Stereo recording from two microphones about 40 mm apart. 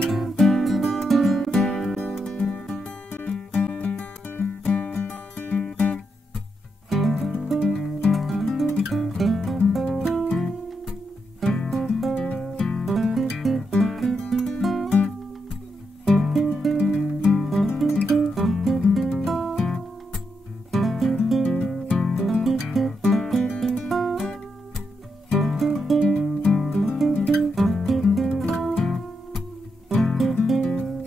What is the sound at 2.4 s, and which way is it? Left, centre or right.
Music, left.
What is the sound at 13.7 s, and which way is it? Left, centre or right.
Music, centre.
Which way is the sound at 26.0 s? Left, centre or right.
Centre.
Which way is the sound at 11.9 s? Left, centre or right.
Centre.